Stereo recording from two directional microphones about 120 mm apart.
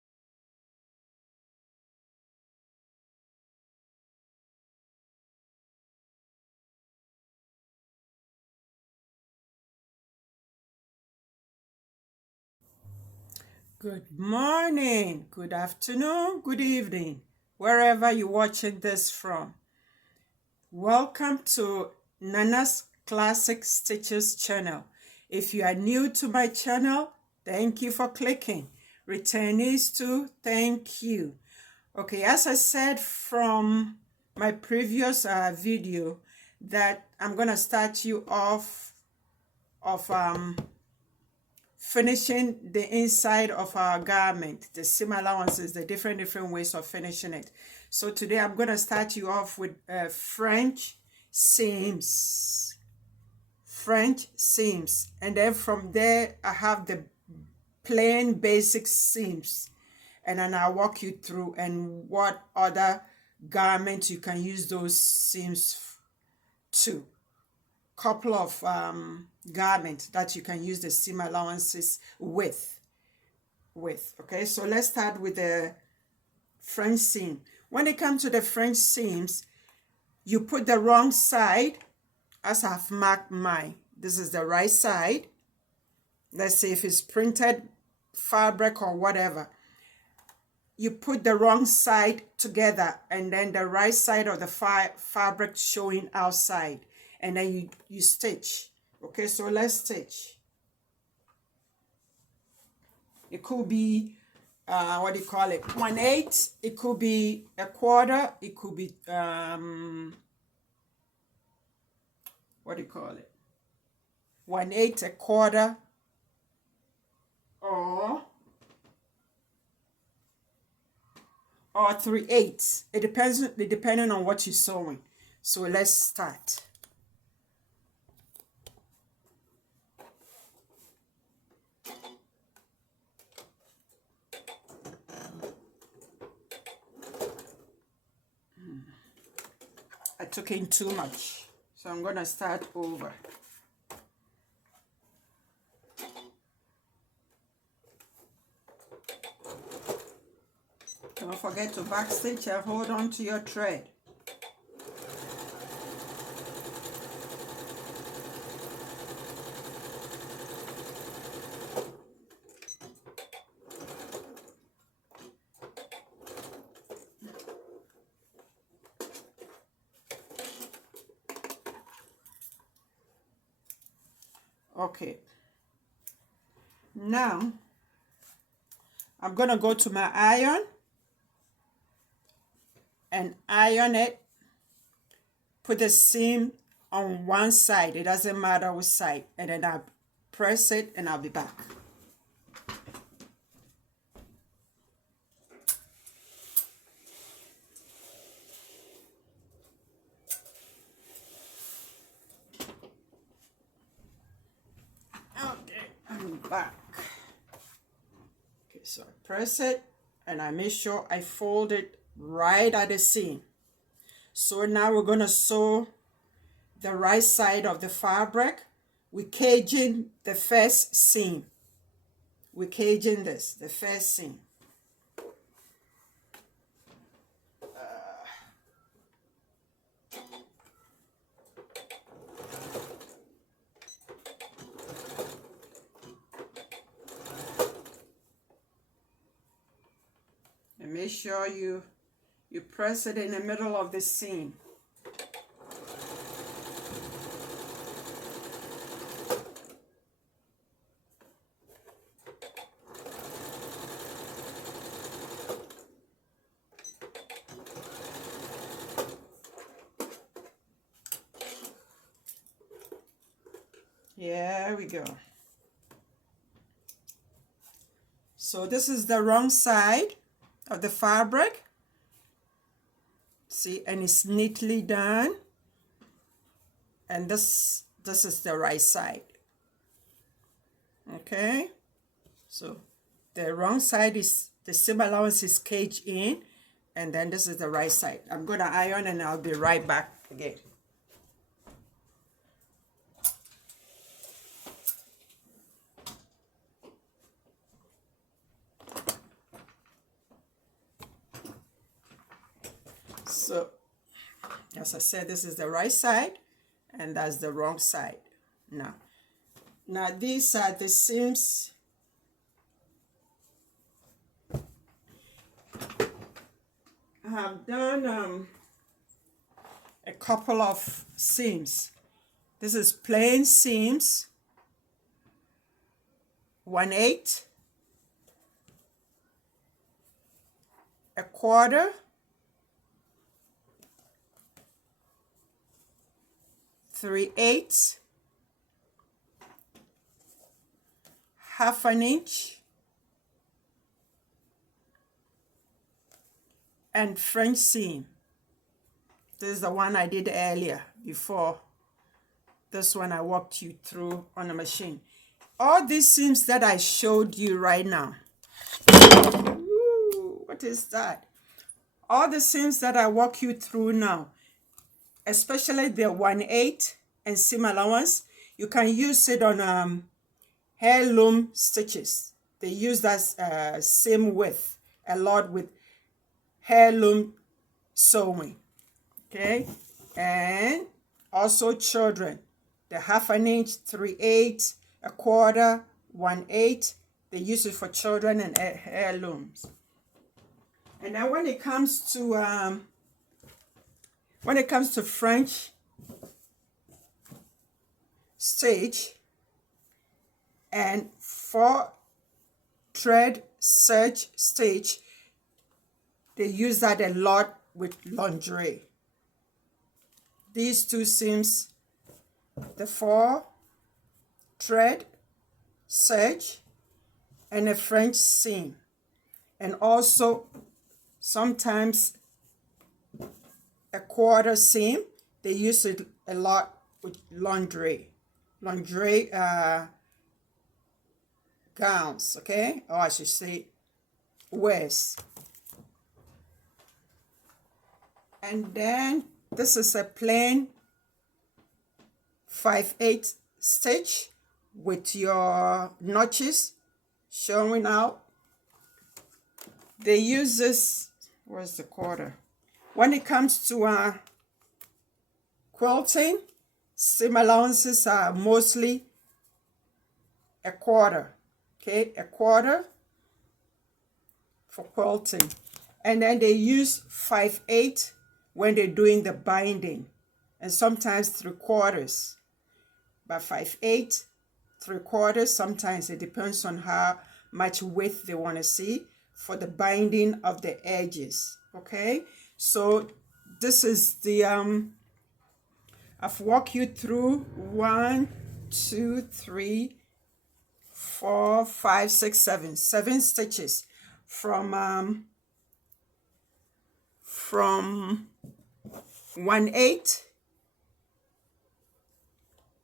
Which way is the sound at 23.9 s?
25° right (ahead or behind).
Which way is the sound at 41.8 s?
25° right (ahead or behind).